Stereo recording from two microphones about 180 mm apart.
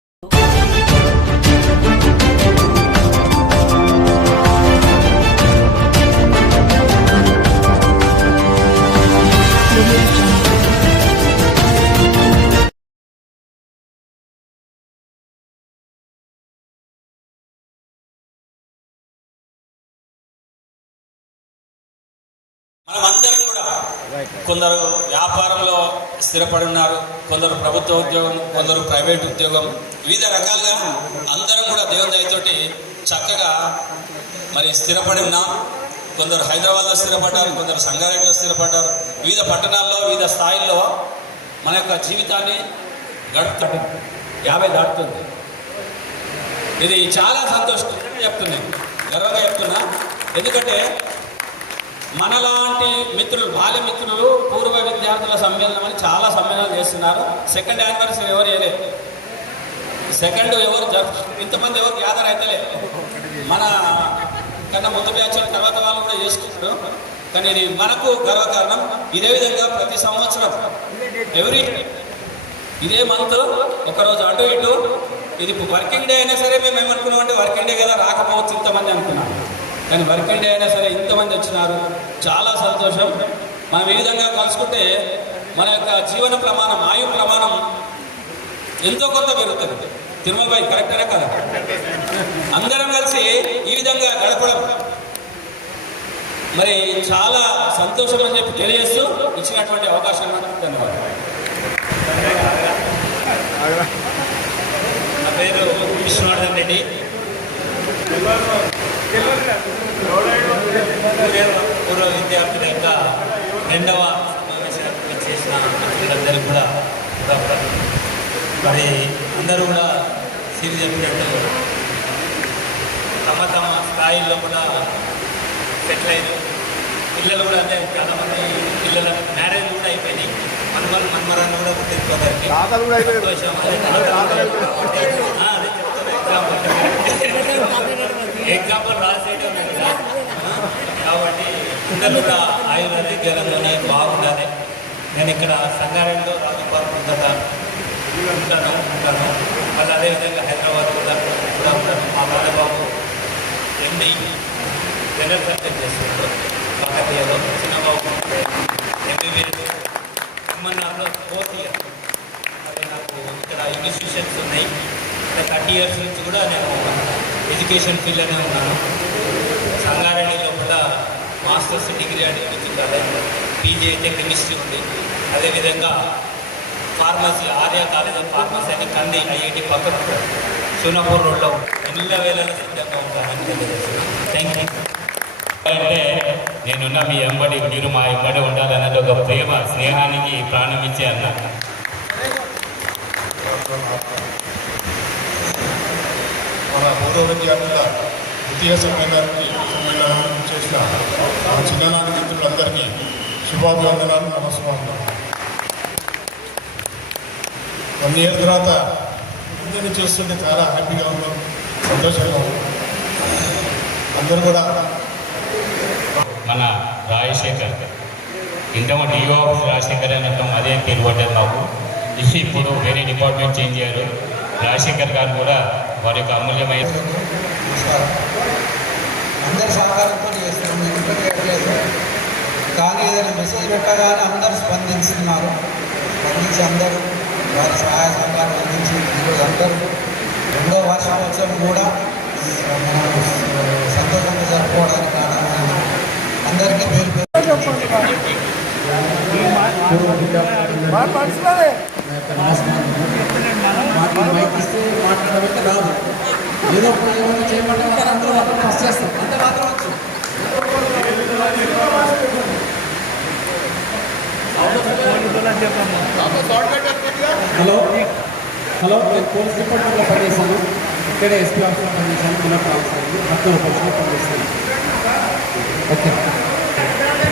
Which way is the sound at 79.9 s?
65° right (ahead or behind).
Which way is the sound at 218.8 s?
55° right (ahead or behind).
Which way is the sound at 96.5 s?
65° right (ahead or behind).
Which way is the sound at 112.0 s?
65° right (ahead or behind).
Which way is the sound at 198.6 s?
70° right (ahead or behind).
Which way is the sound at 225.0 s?
50° right (ahead or behind).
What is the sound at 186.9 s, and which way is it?
A man's voice, 55° right (ahead or behind).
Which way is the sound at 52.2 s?
65° right (ahead or behind).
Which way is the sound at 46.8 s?
65° right (ahead or behind).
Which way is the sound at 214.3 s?
65° right (ahead or behind).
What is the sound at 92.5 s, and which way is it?
A man's voice, 65° right (ahead or behind).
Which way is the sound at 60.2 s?
65° right (ahead or behind).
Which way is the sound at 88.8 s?
65° right (ahead or behind).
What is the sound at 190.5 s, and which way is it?
Music, 50° right (ahead or behind).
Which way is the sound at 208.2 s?
60° right (ahead or behind).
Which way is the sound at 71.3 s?
70° right (ahead or behind).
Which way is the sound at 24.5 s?
55° right (ahead or behind).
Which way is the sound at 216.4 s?
50° right (ahead or behind).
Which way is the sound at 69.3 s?
65° right (ahead or behind).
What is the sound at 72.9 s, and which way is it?
A man's voice, 65° right (ahead or behind).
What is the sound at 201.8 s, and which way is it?
A man's voice, 60° right (ahead or behind).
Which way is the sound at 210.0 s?
65° right (ahead or behind).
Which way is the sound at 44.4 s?
55° right (ahead or behind).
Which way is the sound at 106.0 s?
65° right (ahead or behind).